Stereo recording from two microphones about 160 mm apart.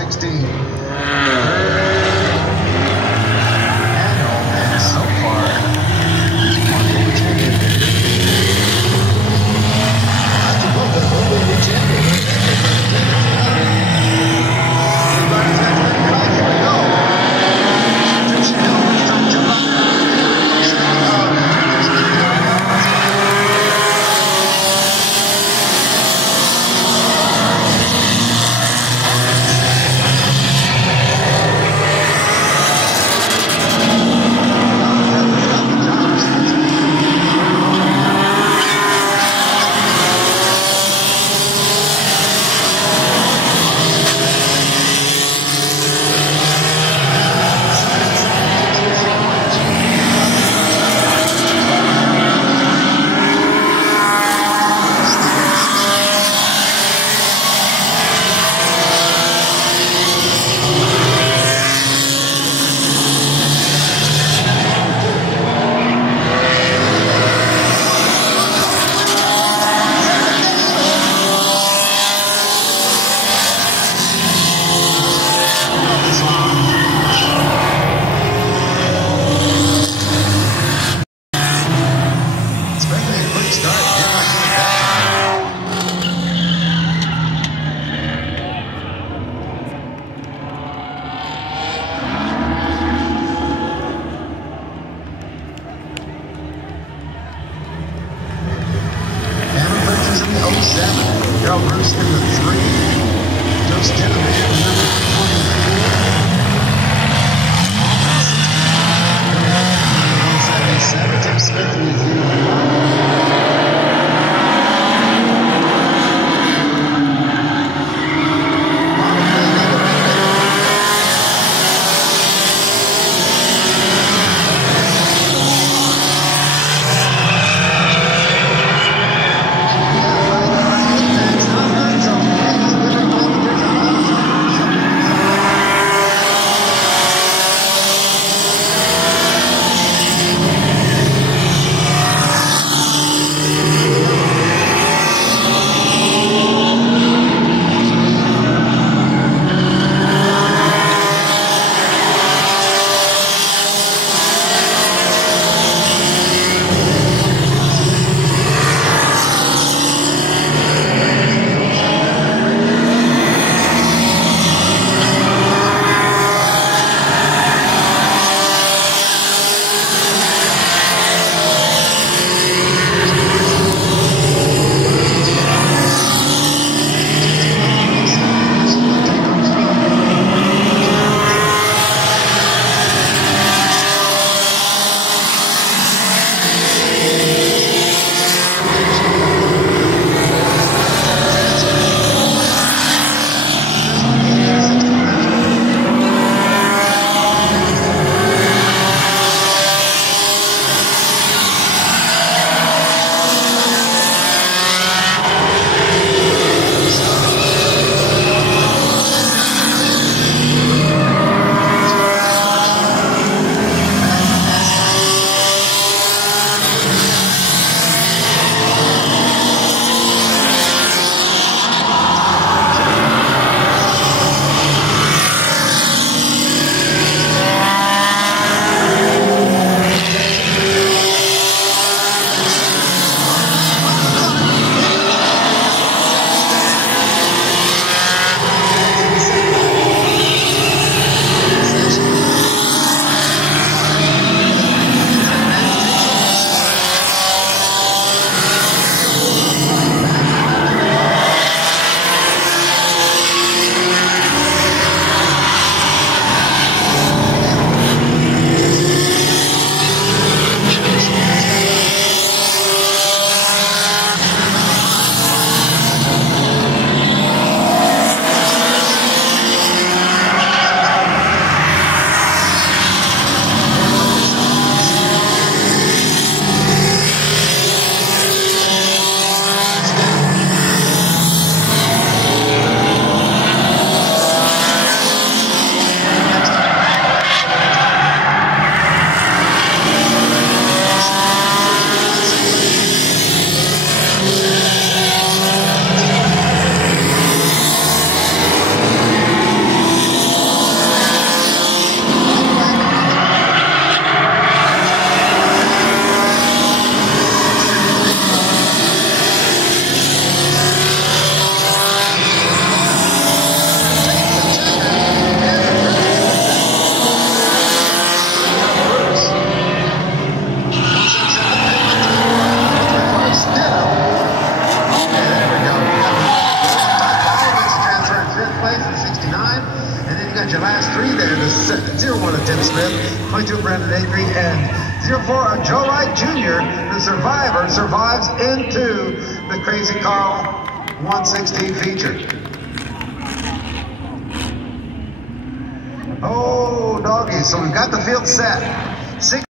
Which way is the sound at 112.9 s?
10° right (ahead or behind).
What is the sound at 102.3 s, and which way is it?
Vehicle, 50° left (ahead or behind).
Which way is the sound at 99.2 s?
10° left (ahead or behind).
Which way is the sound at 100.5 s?
30° left (ahead or behind).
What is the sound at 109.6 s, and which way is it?
Vehicle, 5° right (ahead or behind).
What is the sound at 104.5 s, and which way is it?
Music, 5° left (ahead or behind).